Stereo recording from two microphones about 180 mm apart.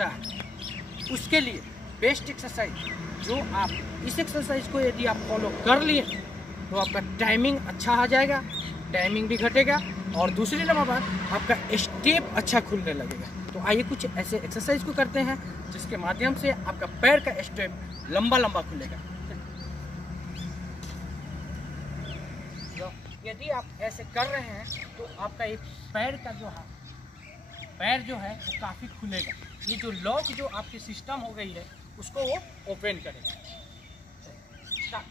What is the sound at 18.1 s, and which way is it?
Speech, centre (ahead or behind).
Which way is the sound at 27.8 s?
5° left (ahead or behind).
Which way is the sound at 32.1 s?
15° right (ahead or behind).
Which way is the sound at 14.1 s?
5° left (ahead or behind).